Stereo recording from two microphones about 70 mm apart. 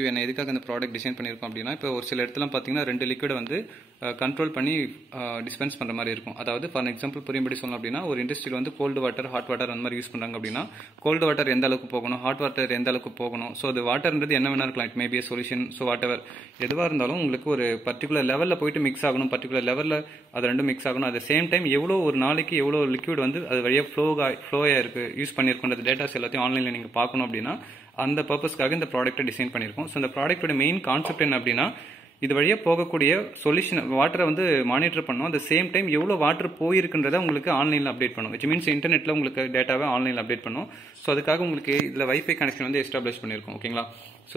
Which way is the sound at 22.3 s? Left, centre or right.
Left.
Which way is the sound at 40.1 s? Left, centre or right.
Left.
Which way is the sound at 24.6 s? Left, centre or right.
Centre.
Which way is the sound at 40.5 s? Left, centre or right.
Left.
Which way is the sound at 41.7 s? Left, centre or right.
Centre.